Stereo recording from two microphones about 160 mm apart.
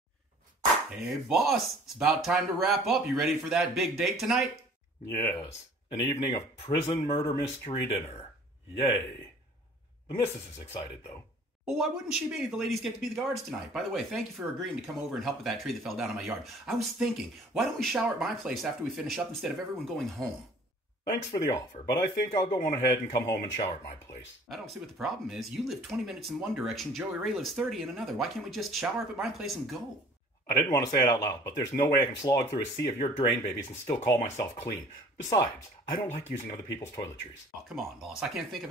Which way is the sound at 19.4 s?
Centre (ahead or behind).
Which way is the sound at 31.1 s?
25° left (ahead or behind).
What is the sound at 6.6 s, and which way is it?
Speech, 30° left (ahead or behind).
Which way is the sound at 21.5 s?
20° left (ahead or behind).